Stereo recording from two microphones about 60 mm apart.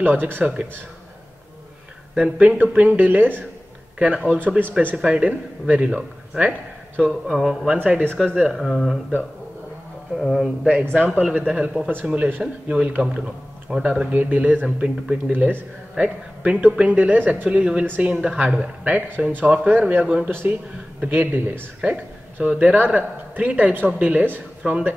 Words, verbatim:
logic circuits. Then pin to pin delays can also be specified in Verilog, right? So uh, once I discuss the uh, the uh, the example with the help of a simulation, you will come to know what are the gate delays and pin to pin delays, right? Pin to pin delays actually you will see in the hardware, right? So in software we are going to see the gate delays, right? So there are three types of delays from the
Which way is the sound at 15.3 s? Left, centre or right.
Right.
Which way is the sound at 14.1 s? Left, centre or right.
Right.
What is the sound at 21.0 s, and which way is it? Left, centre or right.
A man's voice, right.